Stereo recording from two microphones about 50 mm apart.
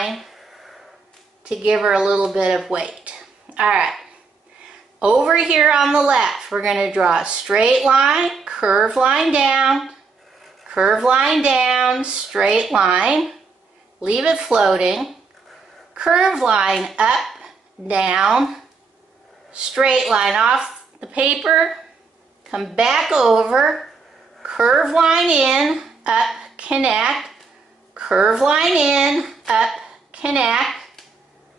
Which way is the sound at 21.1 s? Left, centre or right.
Right.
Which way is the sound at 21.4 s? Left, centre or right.
Centre.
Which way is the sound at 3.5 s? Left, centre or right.
Centre.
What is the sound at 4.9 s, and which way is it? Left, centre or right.
A woman's voice, centre.